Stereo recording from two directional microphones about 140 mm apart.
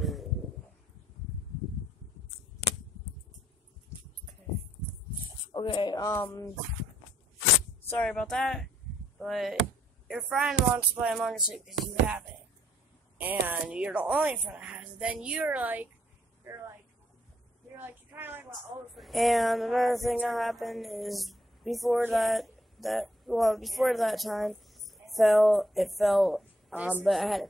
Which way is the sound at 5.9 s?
20° left (ahead or behind).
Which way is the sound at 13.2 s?
15° right (ahead or behind).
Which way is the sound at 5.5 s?
35° left (ahead or behind).